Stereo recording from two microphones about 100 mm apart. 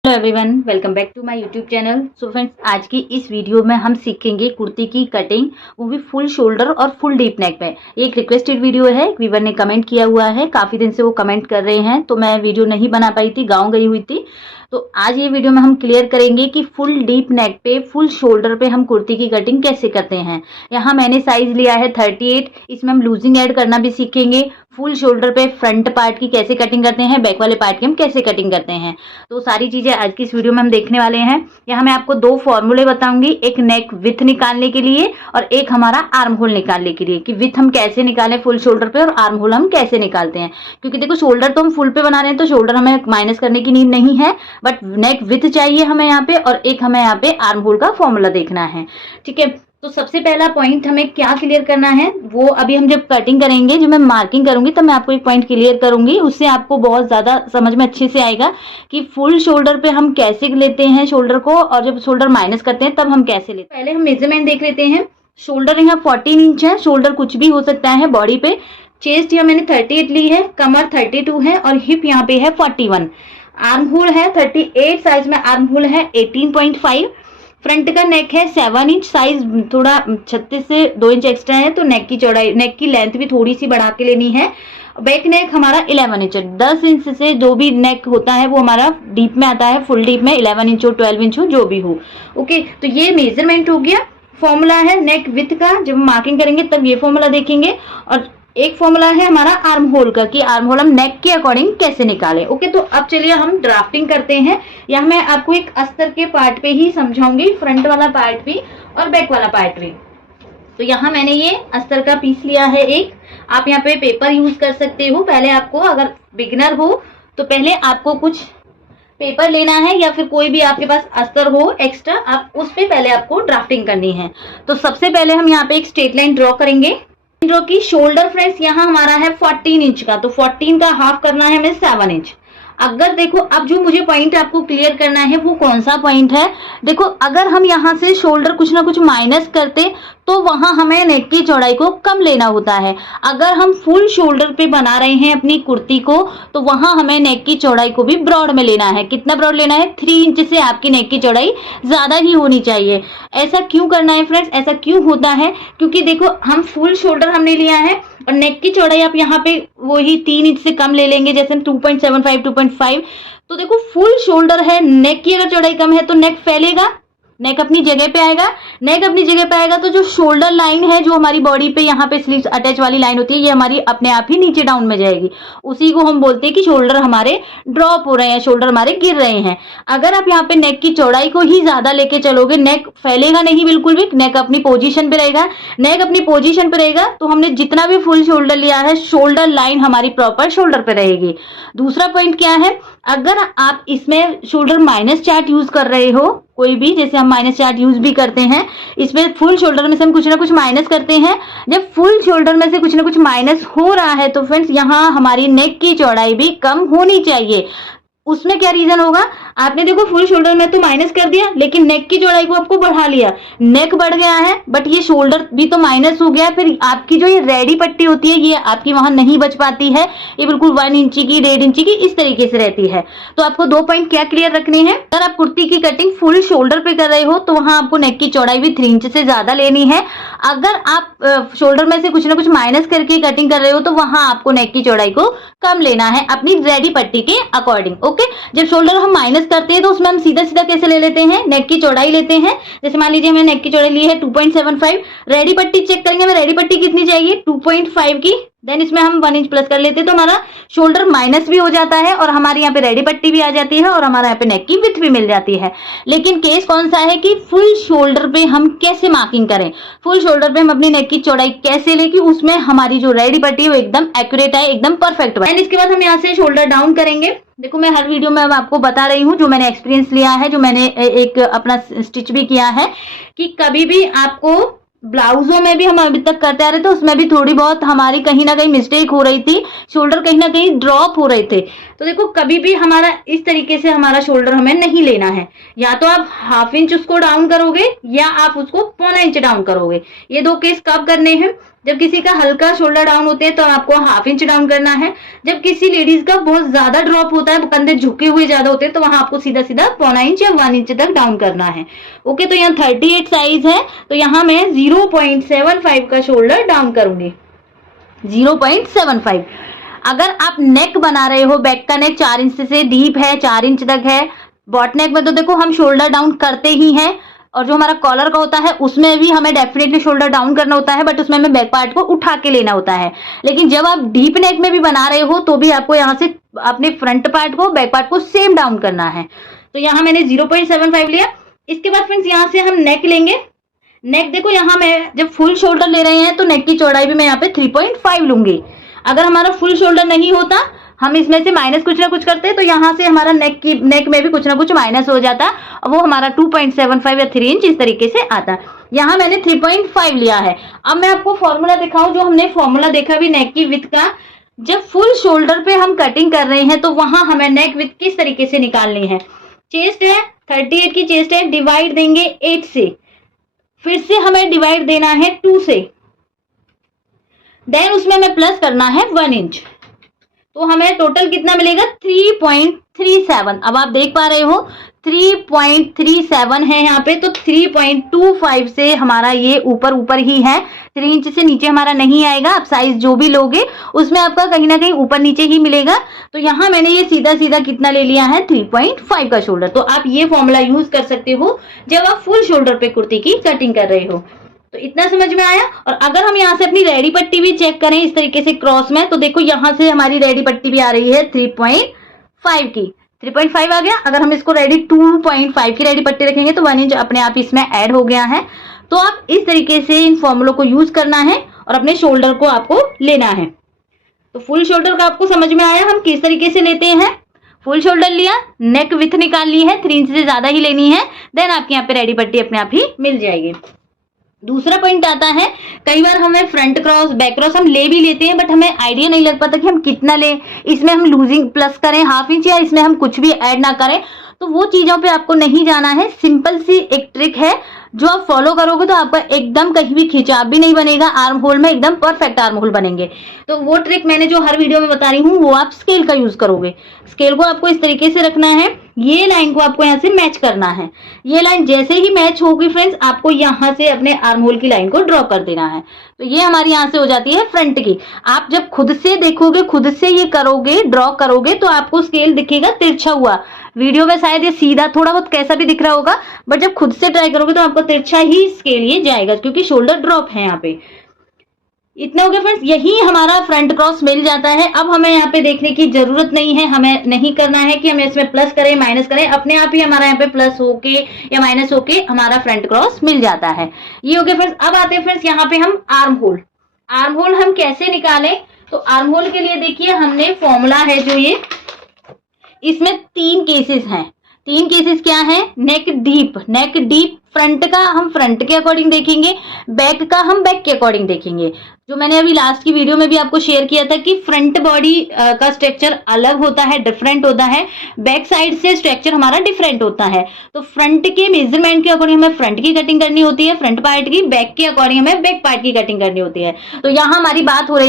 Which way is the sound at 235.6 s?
40° left (ahead or behind).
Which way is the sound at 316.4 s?
30° left (ahead or behind).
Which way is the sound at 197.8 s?
40° left (ahead or behind).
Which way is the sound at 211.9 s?
60° left (ahead or behind).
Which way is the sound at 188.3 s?
40° left (ahead or behind).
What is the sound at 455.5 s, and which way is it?
A woman's voice, 50° left (ahead or behind).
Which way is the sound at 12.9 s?
35° left (ahead or behind).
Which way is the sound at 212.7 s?
80° left.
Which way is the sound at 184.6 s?
40° left (ahead or behind).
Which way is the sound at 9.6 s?
50° left (ahead or behind).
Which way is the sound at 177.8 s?
55° left (ahead or behind).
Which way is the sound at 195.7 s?
25° left (ahead or behind).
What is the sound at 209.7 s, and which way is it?
A woman's voice, 75° left (ahead or behind).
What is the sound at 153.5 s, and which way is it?
Speech, 55° left (ahead or behind).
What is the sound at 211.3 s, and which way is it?
A woman's voice, 75° left (ahead or behind).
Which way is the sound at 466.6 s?
35° left (ahead or behind).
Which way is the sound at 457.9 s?
50° left (ahead or behind).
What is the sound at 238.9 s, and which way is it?
A woman's voice, 60° left (ahead or behind).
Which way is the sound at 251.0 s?
35° left (ahead or behind).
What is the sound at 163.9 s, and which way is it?
A woman's voice, 50° left (ahead or behind).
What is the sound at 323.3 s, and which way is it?
A woman's voice, 40° left (ahead or behind).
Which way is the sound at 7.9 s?
40° left (ahead or behind).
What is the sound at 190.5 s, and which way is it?
A woman's voice, 20° left (ahead or behind).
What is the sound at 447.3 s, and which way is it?
A woman's voice, 50° left (ahead or behind).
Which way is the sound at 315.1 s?
45° left (ahead or behind).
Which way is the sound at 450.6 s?
45° left (ahead or behind).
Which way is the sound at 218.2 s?
45° left (ahead or behind).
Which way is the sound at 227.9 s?
45° left (ahead or behind).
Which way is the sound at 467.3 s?
70° left (ahead or behind).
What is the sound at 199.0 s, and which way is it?
A woman's voice, 55° left (ahead or behind).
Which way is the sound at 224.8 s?
50° left (ahead or behind).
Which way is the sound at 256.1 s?
40° left (ahead or behind).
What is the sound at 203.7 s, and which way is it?
A woman's voice, 10° left (ahead or behind).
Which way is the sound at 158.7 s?
90° left.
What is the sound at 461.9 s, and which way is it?
A woman's voice, 60° left (ahead or behind).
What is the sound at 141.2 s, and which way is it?
Speech, 40° left (ahead or behind).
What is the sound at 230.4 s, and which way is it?
A woman's voice, 35° left (ahead or behind).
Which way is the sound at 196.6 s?
55° left (ahead or behind).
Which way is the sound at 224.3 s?
Centre (ahead or behind).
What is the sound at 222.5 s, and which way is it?
A woman's voice, 30° left (ahead or behind).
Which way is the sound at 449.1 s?
90° left.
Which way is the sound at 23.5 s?
40° left (ahead or behind).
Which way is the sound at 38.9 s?
45° left (ahead or behind).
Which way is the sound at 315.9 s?
40° left (ahead or behind).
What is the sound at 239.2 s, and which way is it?
A woman's voice, 45° left (ahead or behind).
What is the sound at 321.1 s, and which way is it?
Speech, 40° left (ahead or behind).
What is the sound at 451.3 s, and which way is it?
A woman's voice, 55° left (ahead or behind).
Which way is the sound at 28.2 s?
55° left (ahead or behind).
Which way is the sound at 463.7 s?
10° left (ahead or behind).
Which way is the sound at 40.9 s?
50° left (ahead or behind).